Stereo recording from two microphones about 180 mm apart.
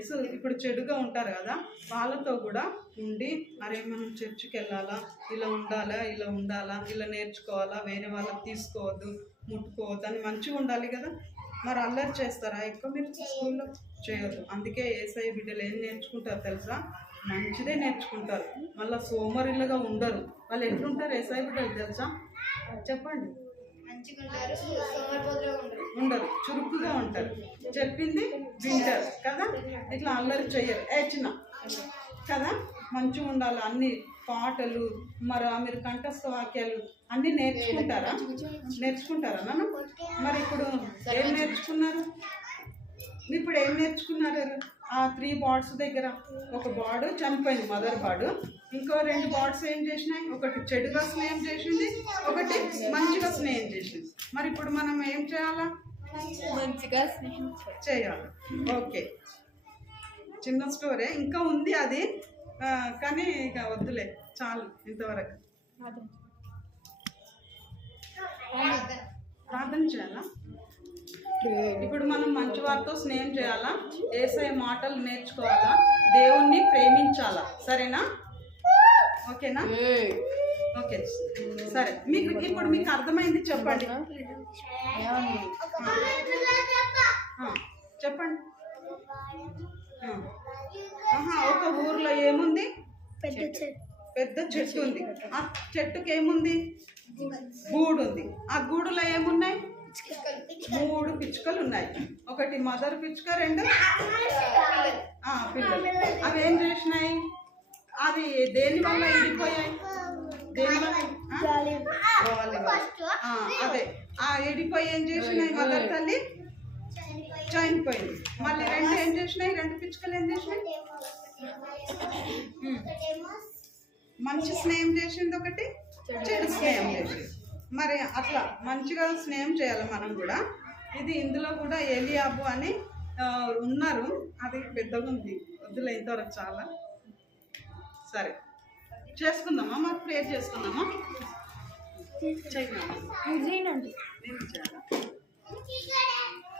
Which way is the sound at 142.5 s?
Centre (ahead or behind).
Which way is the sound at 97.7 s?
5° left (ahead or behind).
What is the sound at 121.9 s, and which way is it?
Speech, 30° right (ahead or behind).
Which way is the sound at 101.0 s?
15° left (ahead or behind).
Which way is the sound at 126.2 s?
Centre (ahead or behind).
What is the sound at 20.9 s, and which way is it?
A woman's voice, 10° left (ahead or behind).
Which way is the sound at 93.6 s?
10° right (ahead or behind).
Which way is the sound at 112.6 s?
5° right (ahead or behind).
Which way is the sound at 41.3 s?
10° left (ahead or behind).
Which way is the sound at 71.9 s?
10° left (ahead or behind).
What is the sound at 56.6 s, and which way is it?
A woman's voice, 30° right (ahead or behind).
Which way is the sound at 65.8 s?
30° right (ahead or behind).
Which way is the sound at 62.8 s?
Centre (ahead or behind).